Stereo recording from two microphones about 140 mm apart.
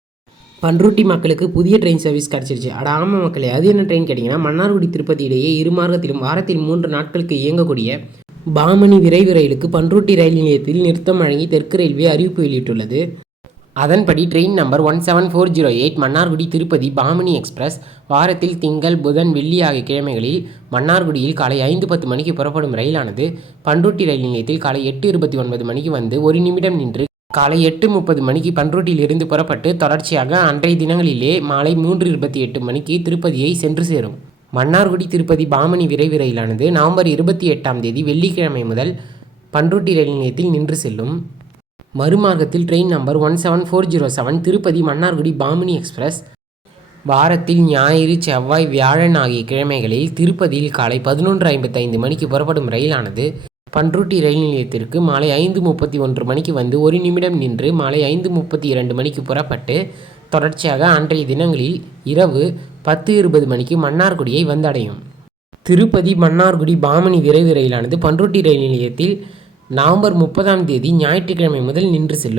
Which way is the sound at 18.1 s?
45° right (ahead or behind).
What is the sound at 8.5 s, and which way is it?
Speech, 40° right (ahead or behind).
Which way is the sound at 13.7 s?
50° right (ahead or behind).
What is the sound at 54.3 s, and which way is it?
A woman's voice, 40° right (ahead or behind).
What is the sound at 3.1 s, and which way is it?
Speech, 15° right (ahead or behind).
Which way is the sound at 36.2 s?
35° right (ahead or behind).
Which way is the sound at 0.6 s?
40° right (ahead or behind).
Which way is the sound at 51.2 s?
25° right (ahead or behind).